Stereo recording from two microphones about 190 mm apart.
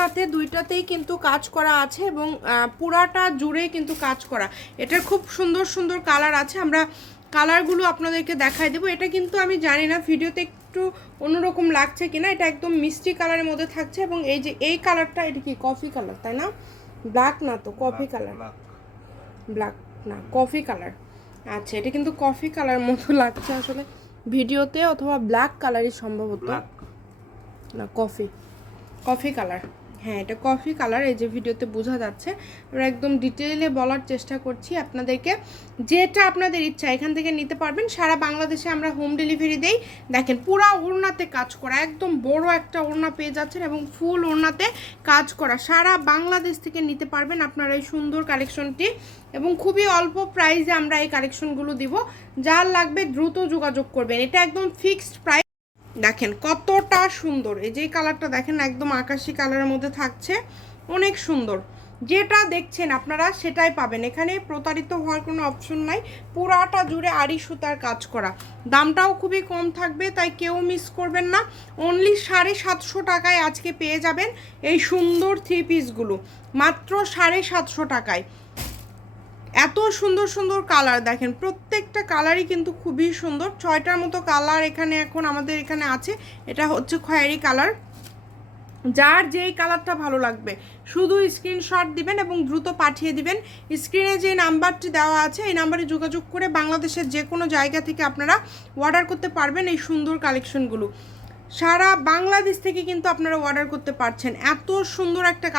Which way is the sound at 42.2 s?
Centre (ahead or behind).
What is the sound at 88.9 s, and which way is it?
A woman's voice, 10° right (ahead or behind).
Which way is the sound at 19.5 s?
10° right (ahead or behind).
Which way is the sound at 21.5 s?
Centre (ahead or behind).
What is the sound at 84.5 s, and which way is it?
A woman's voice, centre (ahead or behind).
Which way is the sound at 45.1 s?
15° left (ahead or behind).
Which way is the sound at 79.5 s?
Centre (ahead or behind).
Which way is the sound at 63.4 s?
5° right (ahead or behind).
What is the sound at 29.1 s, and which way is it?
A woman's voice, centre (ahead or behind).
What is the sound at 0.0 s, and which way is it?
A woman's voice, 15° left (ahead or behind).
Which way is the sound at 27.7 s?
20° right (ahead or behind).